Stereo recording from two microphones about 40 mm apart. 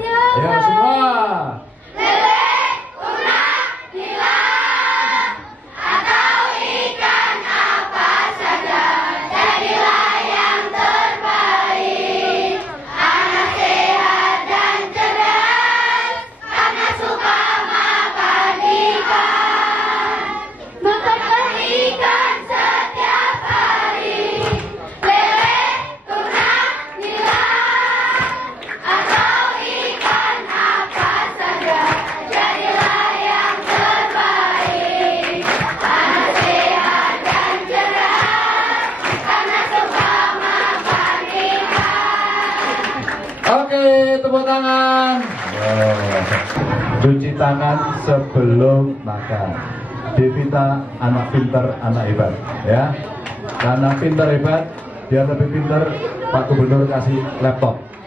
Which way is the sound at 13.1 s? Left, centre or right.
Right.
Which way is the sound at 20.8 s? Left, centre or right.
Right.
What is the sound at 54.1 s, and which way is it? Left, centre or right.
A man's voice, right.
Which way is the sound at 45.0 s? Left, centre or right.
Right.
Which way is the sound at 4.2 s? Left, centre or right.
Right.